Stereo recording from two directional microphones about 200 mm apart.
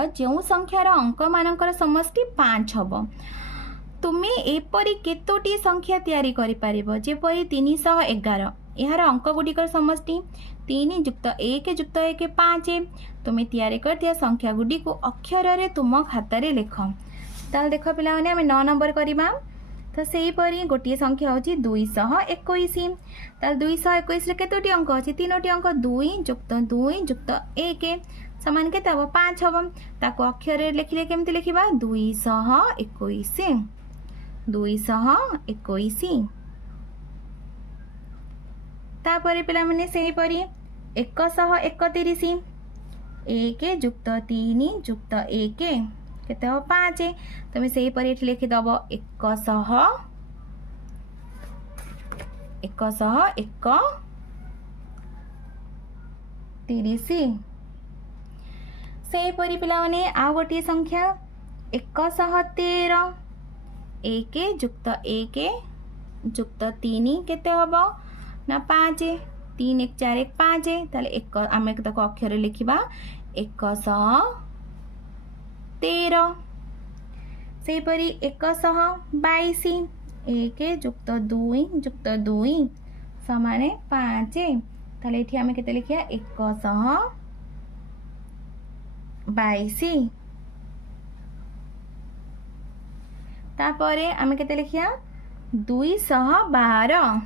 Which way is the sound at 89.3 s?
45° right (ahead or behind).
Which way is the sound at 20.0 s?
45° right (ahead or behind).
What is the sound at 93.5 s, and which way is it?
A woman's voice, 40° right (ahead or behind).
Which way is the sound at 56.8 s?
45° right (ahead or behind).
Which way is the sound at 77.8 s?
45° right (ahead or behind).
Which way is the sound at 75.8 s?
35° right (ahead or behind).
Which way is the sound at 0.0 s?
25° right (ahead or behind).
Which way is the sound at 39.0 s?
40° right (ahead or behind).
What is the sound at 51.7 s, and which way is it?
Music, 50° right (ahead or behind).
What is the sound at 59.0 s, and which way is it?
A woman's voice, 20° right (ahead or behind).